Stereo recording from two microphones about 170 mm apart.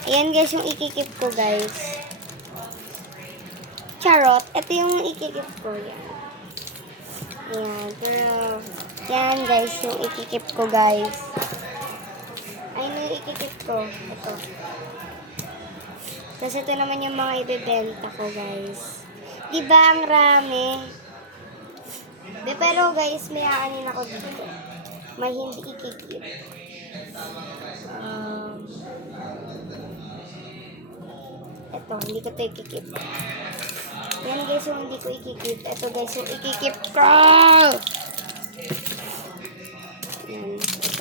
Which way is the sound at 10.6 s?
20° right (ahead or behind).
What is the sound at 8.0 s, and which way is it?
Speech, 50° right (ahead or behind).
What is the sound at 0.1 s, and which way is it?
A woman's voice, 40° right (ahead or behind).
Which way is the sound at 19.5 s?
40° right (ahead or behind).